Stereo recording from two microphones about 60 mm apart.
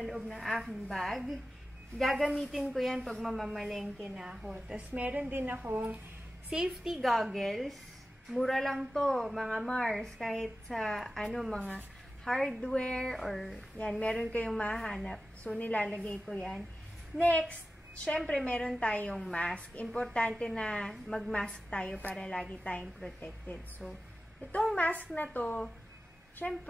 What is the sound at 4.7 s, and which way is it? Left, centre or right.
A woman's voice, right.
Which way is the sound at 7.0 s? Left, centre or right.
Centre.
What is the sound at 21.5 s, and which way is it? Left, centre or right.
A woman's voice, centre.